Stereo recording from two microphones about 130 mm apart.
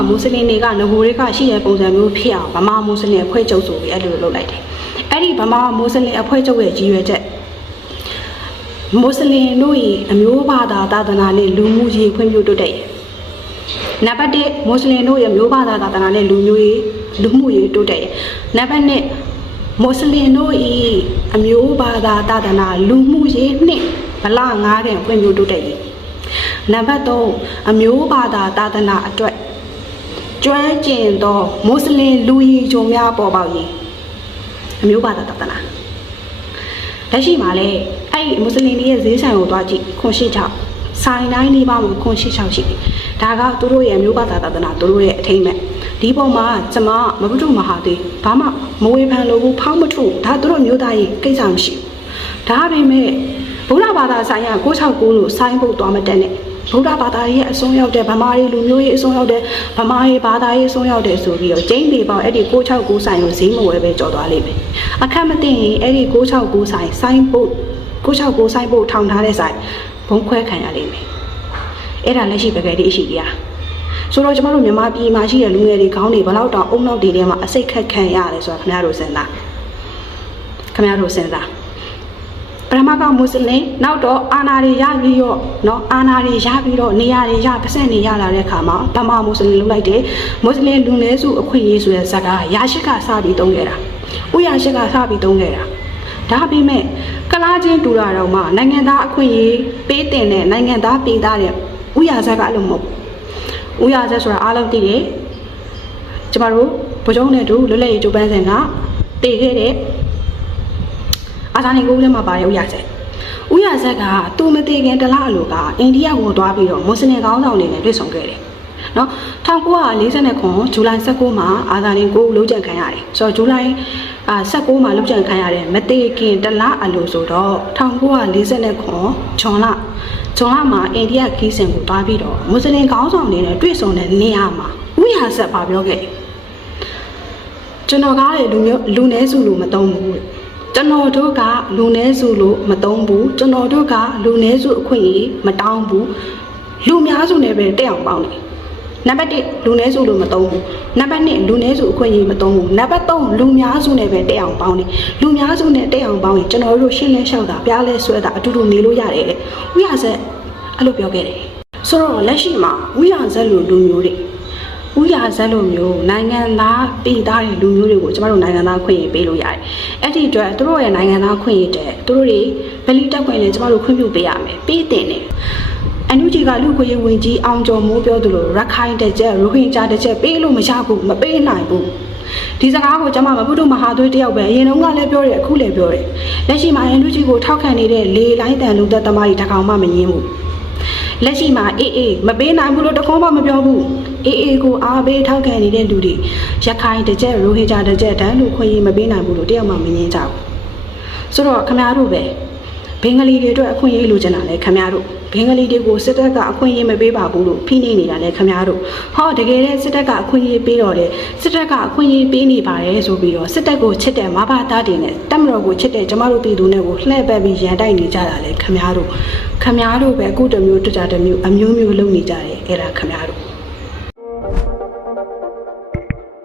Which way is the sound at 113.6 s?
40° left (ahead or behind).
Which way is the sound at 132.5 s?
45° left (ahead or behind).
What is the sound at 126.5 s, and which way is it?
Speech, 10° left (ahead or behind).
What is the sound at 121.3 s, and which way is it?
Speech, 10° left (ahead or behind).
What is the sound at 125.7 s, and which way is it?
A woman's voice, 45° left (ahead or behind).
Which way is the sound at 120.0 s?
45° left (ahead or behind).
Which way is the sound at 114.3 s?
45° left (ahead or behind).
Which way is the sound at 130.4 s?
15° left (ahead or behind).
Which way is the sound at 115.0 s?
15° left (ahead or behind).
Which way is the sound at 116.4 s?
10° left (ahead or behind).